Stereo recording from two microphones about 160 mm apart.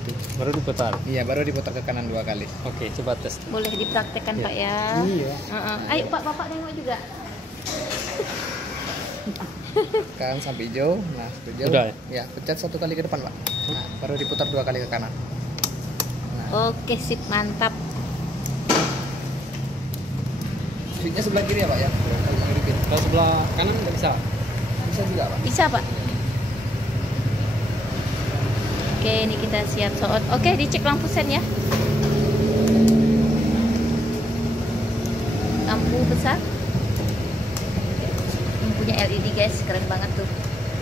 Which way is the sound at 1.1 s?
60° right (ahead or behind).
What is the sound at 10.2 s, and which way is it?
Speech, 90° right.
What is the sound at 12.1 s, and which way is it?
Speech, 85° right.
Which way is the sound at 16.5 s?
20° left (ahead or behind).